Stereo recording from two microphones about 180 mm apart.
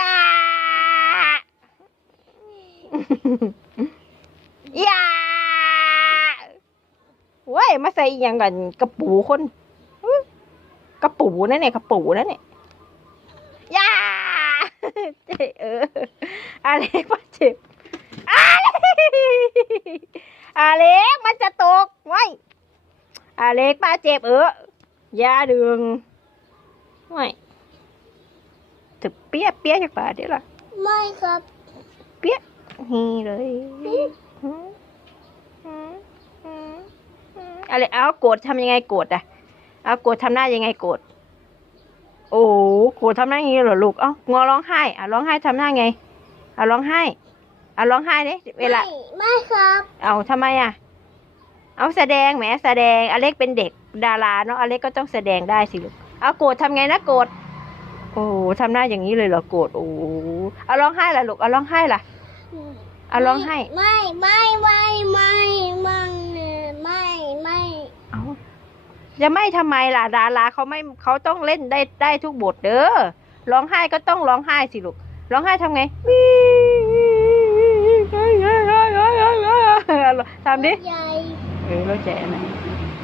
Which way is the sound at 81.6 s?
Centre (ahead or behind).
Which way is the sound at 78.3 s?
Centre (ahead or behind).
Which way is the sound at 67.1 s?
85° right.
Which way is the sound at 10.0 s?
Centre (ahead or behind).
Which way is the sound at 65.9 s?
90° right.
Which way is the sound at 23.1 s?
10° left (ahead or behind).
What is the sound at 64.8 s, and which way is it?
Child singing, 90° right.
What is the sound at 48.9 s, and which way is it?
Child singing, 25° right (ahead or behind).